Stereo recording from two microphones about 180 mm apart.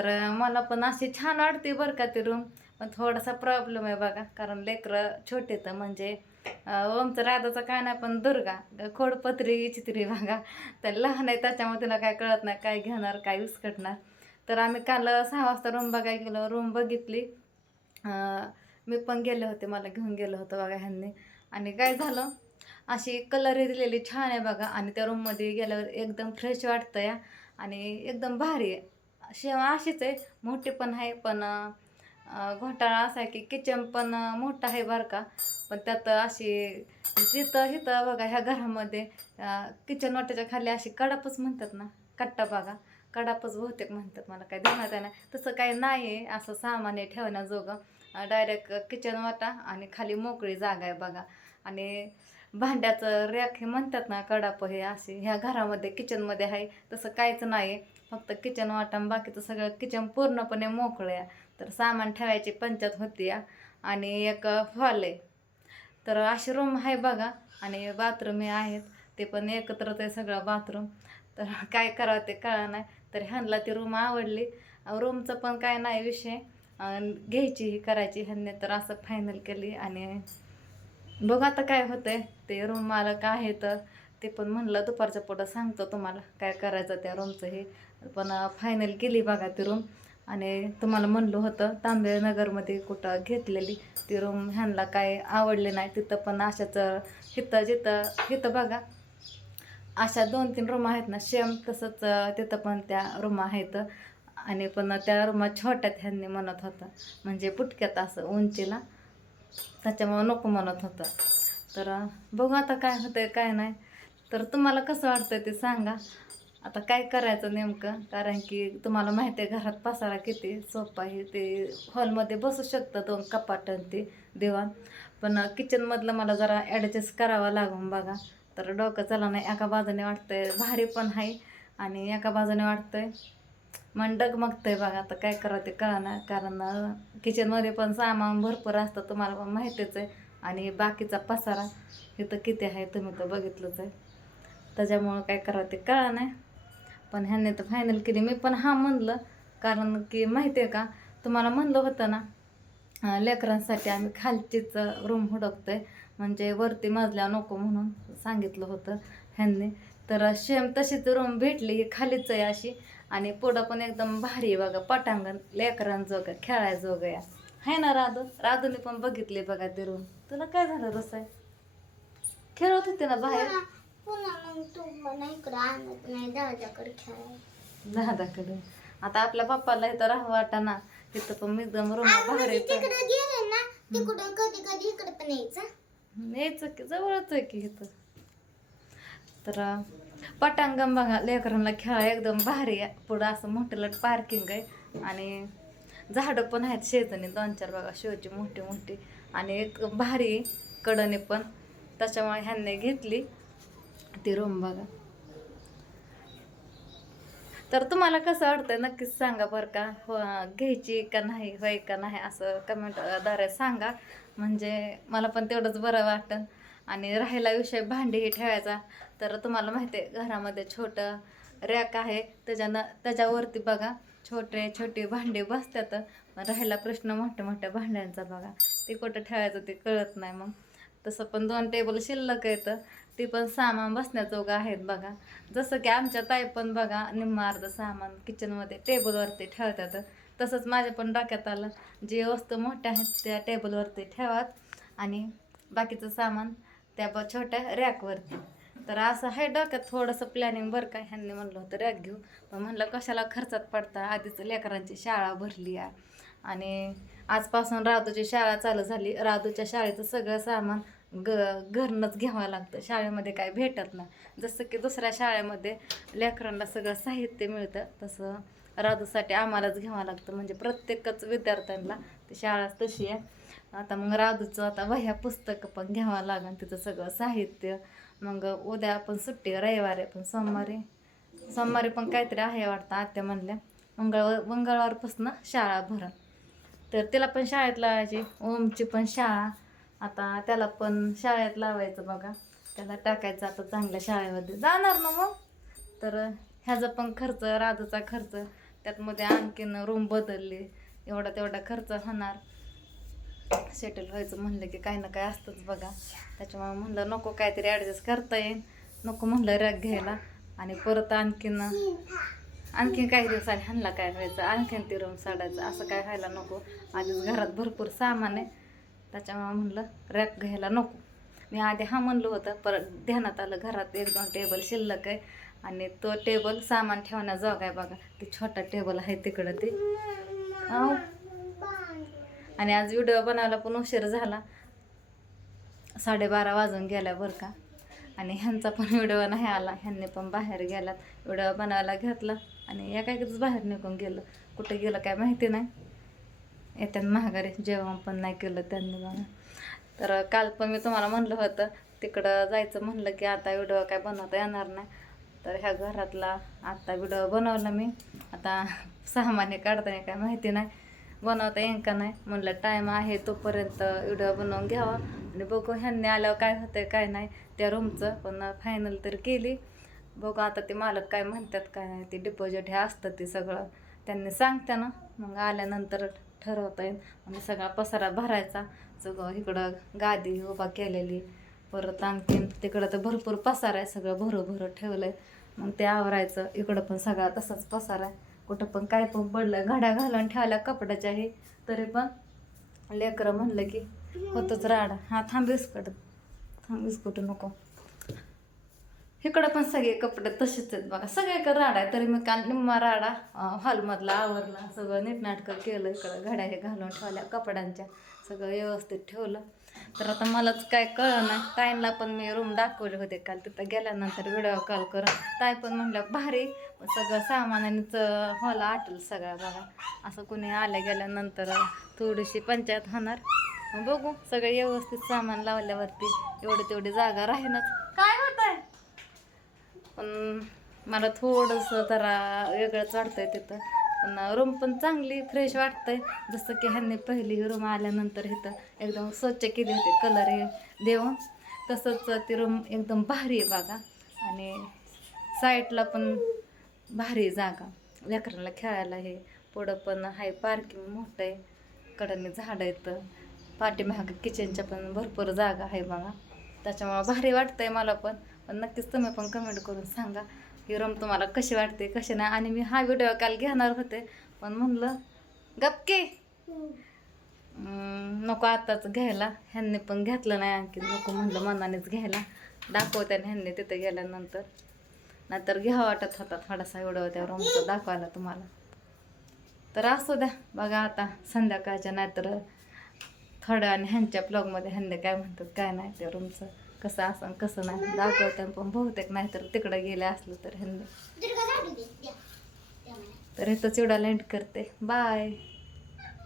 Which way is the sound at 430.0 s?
5° right (ahead or behind).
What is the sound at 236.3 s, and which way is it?
A woman's voice, 5° right (ahead or behind).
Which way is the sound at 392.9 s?
10° left (ahead or behind).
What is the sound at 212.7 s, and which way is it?
A woman's voice, 5° right (ahead or behind).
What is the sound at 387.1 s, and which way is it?
A woman's voice, 20° left (ahead or behind).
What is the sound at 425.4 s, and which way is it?
Speech, 10° right (ahead or behind).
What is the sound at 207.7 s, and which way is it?
A woman's voice, 5° right (ahead or behind).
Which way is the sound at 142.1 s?
10° right (ahead or behind).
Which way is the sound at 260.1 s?
5° right (ahead or behind).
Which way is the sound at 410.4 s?
5° right (ahead or behind).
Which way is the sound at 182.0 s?
30° right (ahead or behind).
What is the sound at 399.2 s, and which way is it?
Speech, 5° right (ahead or behind).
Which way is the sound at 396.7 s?
5° left (ahead or behind).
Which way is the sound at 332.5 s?
5° right (ahead or behind).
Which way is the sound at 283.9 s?
Centre (ahead or behind).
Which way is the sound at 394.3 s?
5° right (ahead or behind).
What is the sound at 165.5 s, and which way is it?
A woman's voice, 10° right (ahead or behind).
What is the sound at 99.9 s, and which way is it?
A woman's voice, 10° right (ahead or behind).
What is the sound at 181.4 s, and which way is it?
A woman's voice, 10° right (ahead or behind).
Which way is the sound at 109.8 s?
10° right (ahead or behind).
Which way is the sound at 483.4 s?
5° right (ahead or behind).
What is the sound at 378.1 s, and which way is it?
Speech, 10° right (ahead or behind).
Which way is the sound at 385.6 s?
10° right (ahead or behind).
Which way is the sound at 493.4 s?
Centre (ahead or behind).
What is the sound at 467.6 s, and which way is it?
A woman's voice, 5° right (ahead or behind).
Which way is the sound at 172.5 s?
Centre (ahead or behind).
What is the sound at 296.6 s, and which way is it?
Speech, centre (ahead or behind).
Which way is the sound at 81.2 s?
5° right (ahead or behind).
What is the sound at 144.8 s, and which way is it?
Speech, 10° right (ahead or behind).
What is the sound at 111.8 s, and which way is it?
A woman's voice, 5° right (ahead or behind).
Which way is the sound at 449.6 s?
Centre (ahead or behind).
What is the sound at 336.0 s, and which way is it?
A woman's voice, 5° right (ahead or behind).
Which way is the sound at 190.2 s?
5° right (ahead or behind).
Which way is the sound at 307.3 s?
5° right (ahead or behind).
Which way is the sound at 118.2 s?
10° right (ahead or behind).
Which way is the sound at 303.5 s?
5° right (ahead or behind).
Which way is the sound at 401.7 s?
Centre (ahead or behind).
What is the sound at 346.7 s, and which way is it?
A woman's voice, centre (ahead or behind).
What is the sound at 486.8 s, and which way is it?
Speech, centre (ahead or behind).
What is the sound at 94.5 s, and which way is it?
A woman's voice, 5° right (ahead or behind).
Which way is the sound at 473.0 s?
5° right (ahead or behind).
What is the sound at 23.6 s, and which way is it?
Speech, 5° right (ahead or behind).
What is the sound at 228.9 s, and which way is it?
A woman's voice, 5° right (ahead or behind).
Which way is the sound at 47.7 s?
10° right (ahead or behind).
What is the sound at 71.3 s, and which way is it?
A woman's voice, 5° right (ahead or behind).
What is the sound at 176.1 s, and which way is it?
A child's voice, 30° right (ahead or behind).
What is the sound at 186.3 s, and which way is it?
A woman's voice, centre (ahead or behind).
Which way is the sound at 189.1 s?
Centre (ahead or behind).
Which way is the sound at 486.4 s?
10° left (ahead or behind).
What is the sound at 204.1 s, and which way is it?
Speech, centre (ahead or behind).